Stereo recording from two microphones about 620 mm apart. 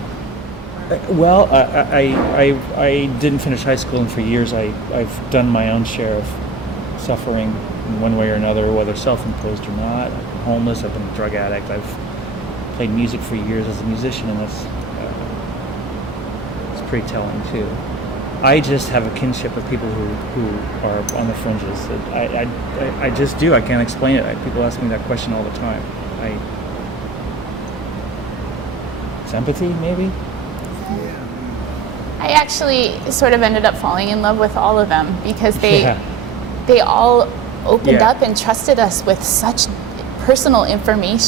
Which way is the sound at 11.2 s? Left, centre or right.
Centre.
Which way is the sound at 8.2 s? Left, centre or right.
Centre.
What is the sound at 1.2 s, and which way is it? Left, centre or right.
Speech, centre.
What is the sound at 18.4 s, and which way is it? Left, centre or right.
Speech, centre.